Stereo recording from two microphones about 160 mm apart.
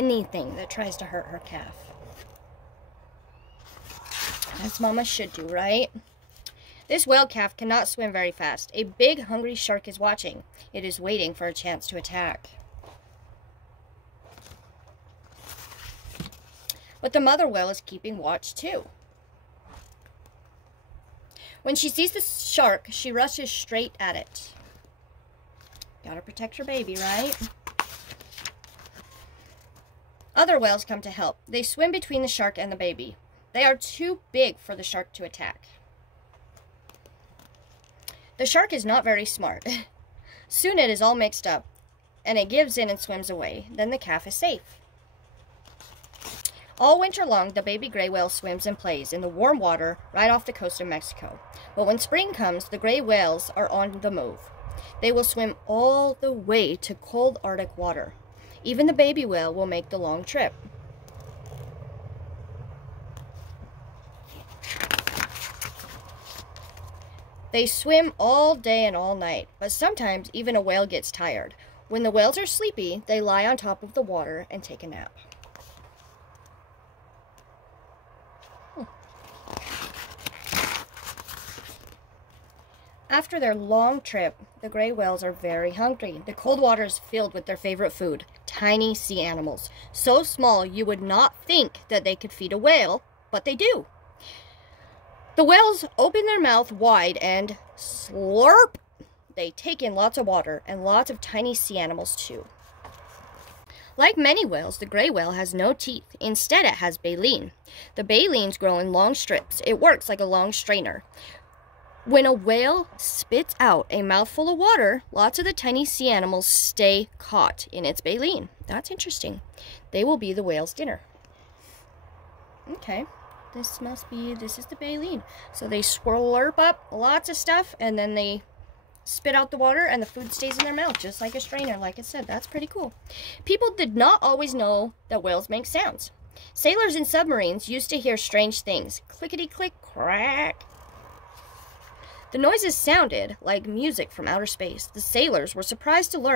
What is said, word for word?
anything that tries to hurt her calf. As mama should do, right? This whale calf cannot swim very fast. A big, hungry shark is watching. It is waiting for a chance to attack. But the mother whale is keeping watch too. When she sees the shark, she rushes straight at it. Gotta protect her baby, right? Other whales come to help. They swim between the shark and the baby. They are too big for the shark to attack. The shark is not very smart. Soon it is all mixed up, and it gives in and swims away. Then the calf is safe. All winter long, the baby gray whale swims and plays in the warm water right off the coast of Mexico. But when spring comes, the gray whales are on the move. They will swim all the way to cold Arctic water. Even the baby whale will make the long trip. They swim all day and all night, but sometimes even a whale gets tired. When the whales are sleepy, they lie on top of the water and take a nap. Hmm. After their long trip, the gray whales are very hungry. The cold water is filled with their favorite food, tiny sea animals. So small you would not think that they could feed a whale, but they do. The whales open their mouth wide and slurp. They take in lots of water and lots of tiny sea animals too. Like many whales, the gray whale has no teeth. Instead, it has baleen. The baleens grow in long strips. It works like a long strainer. When a whale spits out a mouthful of water, lots of the tiny sea animals stay caught in its baleen. That's interesting. They will be the whale's dinner. Okay. This must be, this is the baleen. So they slurp up lots of stuff, and then they spit out the water, and the food stays in their mouth, just like a strainer, like I said. That's pretty cool. People did not always know that whales make sounds. Sailors in submarines used to hear strange things. Clickety-click, crack. The noises sounded like music from outer space. The sailors were surprised to learn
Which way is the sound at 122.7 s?
65° left (ahead or behind).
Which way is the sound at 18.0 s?
60° left (ahead or behind).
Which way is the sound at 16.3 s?
60° left (ahead or behind).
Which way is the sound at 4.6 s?
60° left (ahead or behind).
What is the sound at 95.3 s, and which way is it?
Speech, 70° left (ahead or behind).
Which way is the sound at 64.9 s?
60° left (ahead or behind).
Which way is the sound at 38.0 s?
65° left (ahead or behind).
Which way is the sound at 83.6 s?
60° left (ahead or behind).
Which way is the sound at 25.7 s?
65° left (ahead or behind).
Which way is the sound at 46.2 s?
65° left (ahead or behind).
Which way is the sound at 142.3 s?
85° left.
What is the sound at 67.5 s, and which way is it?
Speech, 60° left (ahead or behind).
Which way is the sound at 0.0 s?
75° left (ahead or behind).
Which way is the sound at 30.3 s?
60° left (ahead or behind).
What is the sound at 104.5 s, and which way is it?
Speech, 65° left (ahead or behind).